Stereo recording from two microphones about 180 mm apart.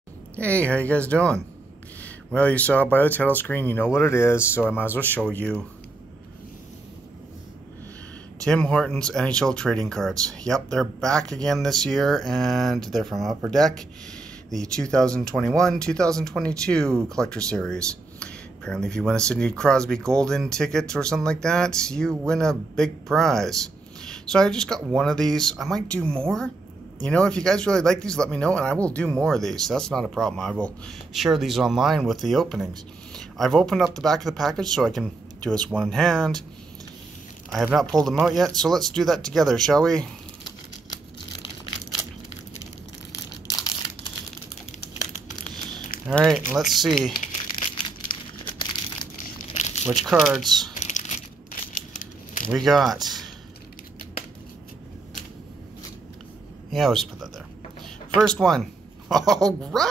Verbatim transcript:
Hey, how you guys doing? Well, you saw it by the title screen, you know what it is, so I might as well show you. Tim Hortons N H L trading cards. Yep, they're back again this year, and they're from Upper Deck, the two thousand twenty-one two thousand twenty-two Collector Series. Apparently, if you win a Sidney Crosby Golden ticket or something like that, you win a big prize. So I just got one of these. I might do more. You know, if you guys really like these, let me know, and I will do more of these. That's not a problem. I will share these online with the openings. I've opened up the back of the package so I can do this one in hand. I have not pulled them out yet, so let's do that together, shall we? Alright, let's see which cards we got. Yeah, I'll just put that there. First one. All right.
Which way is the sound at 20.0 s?
5° left (ahead or behind).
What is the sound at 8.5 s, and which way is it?
Speech, 5° left (ahead or behind).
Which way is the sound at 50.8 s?
40° left (ahead or behind).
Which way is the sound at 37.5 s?
Centre (ahead or behind).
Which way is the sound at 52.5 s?
Centre (ahead or behind).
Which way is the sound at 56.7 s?
Centre (ahead or behind).